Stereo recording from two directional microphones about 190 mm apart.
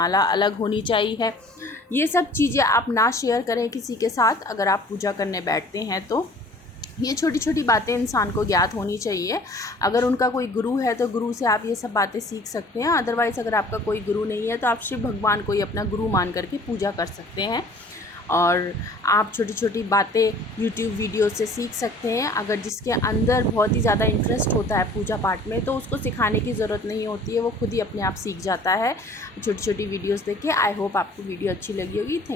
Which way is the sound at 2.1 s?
15° left (ahead or behind).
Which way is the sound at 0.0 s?
20° left (ahead or behind).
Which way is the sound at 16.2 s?
15° left (ahead or behind).